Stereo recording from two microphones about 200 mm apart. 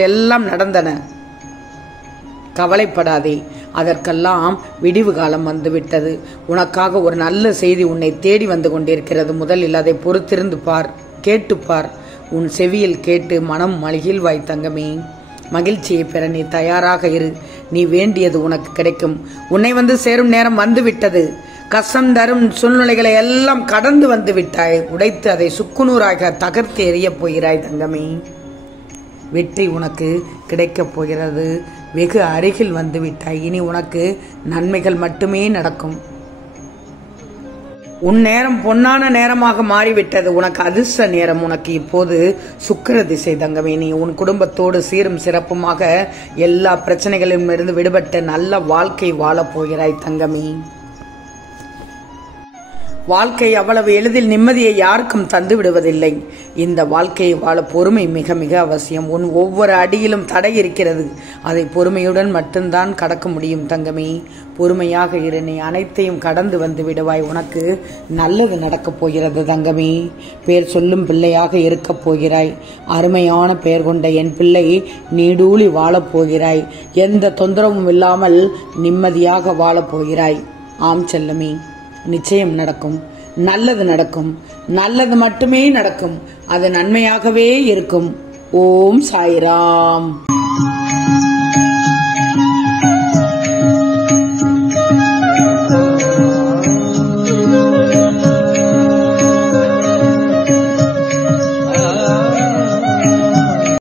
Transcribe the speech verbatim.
எல்லாம் நடந்தன. கவலைப்படாதே, அதற்கெல்லாம் விடிவு காலம் வந்துவிட்டது. உனக்காக ஒரு நல்ல செய்தி உன்னை தேடி வந்து கொண்டிருக்கிறது. முதலில் அதை பொறுத்திருந்து பார், கேட்டுப்பார். உன் செவியில் கேட்டு மனம் மகிழ்வாய் தங்கமே. மகிழ்ச்சியை பெற நீ தயாராக இரு. நீ வேண்டியது உனக்கு கிடைக்கும். உன்னை வந்து சேரும் நேரம் வந்துவிட்டது. கஷ்டம் தரும் சூழ்நிலைகளை எல்லாம் கடந்து வந்து விட்டாய். உடைத்து அதை சுக்குநூறாக தகர்த்து எறிய போகிறாய் தங்கமே. வெற்றி உனக்கு கிடைக்கப் போகிறது. வெகு அருகில் வந்து விட்டாய். இனி உனக்கு நன்மைகள் மட்டுமே நடக்கும். உன் நேரம் பொன்னான நேரமாக மாறிவிட்டது. உனக்கு அதிர்ஷ்ட நேரம். உனக்கு இப்போது சுக்கிர திசை தங்கமே. நீ உன் குடும்பத்தோடு சீரும் சிறப்புமாக எல்லா பிரச்சனைகளிலும் இருந்து விடுபட்ட நல்ல வாழ்க்கை வாழப் போகிறாய் தங்கமே. வாழ்க்கை அவ்வளவு எளிதில் நிம்மதியை யாருக்கும் தந்து விடுவதில்லை. இந்த வாழ்க்கையை வாழ பொறுமை மிக மிக அவசியம். உன் ஒவ்வொரு அடியிலும் தடை இருக்கிறது. அதை பொறுமையுடன் மட்டும்தான் கடக்க முடியும் தங்கமே. பொறுமையாக இரு. நீ அனைத்தையும் கடந்து வந்து விடுவாய். உனக்கு நல்லது நடக்கப் போகிறது தங்கமே. பேர் சொல்லும் பிள்ளையாக இருக்கப் போகிறாய். அருமையான பெயர் கொண்ட என் பிள்ளை நீடூழி வாழப் போகிறாய். எந்த தொந்தரவும் இல்லாமல் நிம்மதியாக வாழப் போகிறாய். ஆம் செல்லமே, நிச்சயம் நடக்கும். நல்லது நடக்கும். நல்லது மட்டுமே நடக்கும். அது நன்மையாகவே இருக்கும். ஓம் சாய்ராம்.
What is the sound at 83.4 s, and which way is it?
Speech, 30° right (ahead or behind).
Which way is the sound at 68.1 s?
35° right (ahead or behind).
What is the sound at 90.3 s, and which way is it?
Music, centre (ahead or behind).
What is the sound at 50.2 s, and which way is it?
A man's voice, 15° right (ahead or behind).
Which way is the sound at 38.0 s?
5° right (ahead or behind).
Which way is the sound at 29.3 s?
15° right (ahead or behind).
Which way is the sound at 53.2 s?
10° right (ahead or behind).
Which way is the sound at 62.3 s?
5° right (ahead or behind).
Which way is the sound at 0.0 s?
Centre (ahead or behind).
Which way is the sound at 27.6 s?
15° right (ahead or behind).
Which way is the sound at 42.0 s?
5° right (ahead or behind).